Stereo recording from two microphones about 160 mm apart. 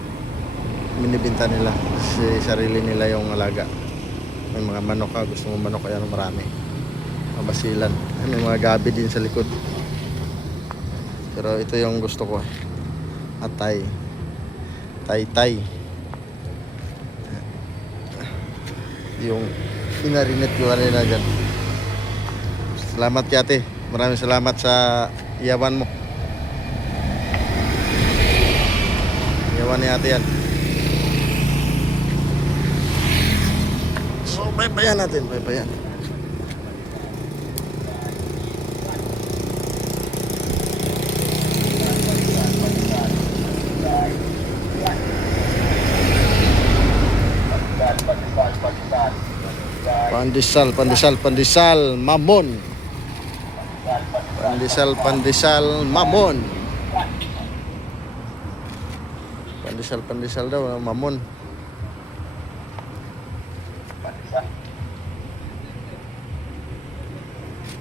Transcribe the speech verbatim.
binibenta nila kasi sarili nila yung alaga. May mga manok ka, gusto mo manok, kaya marami mga basilan. May mga gabi din sa likod, pero ito yung gusto ko, atay, tay tay, yung inarinit ko kanina dyan. Salamat Yate, maraming salamat sa iyawan mo. Iyawan ni Ate yan. So baybayan natin, baybayan. Pandesal, pandesal, pandesal, mamon. Pandesal, pandesal, mamon. Pandesal, pandesal daw, mamon.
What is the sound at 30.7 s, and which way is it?
Vehicle, 90° left.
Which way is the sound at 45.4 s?
65° left (ahead or behind).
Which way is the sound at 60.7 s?
5° right (ahead or behind).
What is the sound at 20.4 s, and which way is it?
Speech, 35° left (ahead or behind).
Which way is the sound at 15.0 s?
15° left (ahead or behind).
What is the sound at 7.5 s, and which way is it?
Speech, 25° left (ahead or behind).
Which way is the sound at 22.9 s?
20° left (ahead or behind).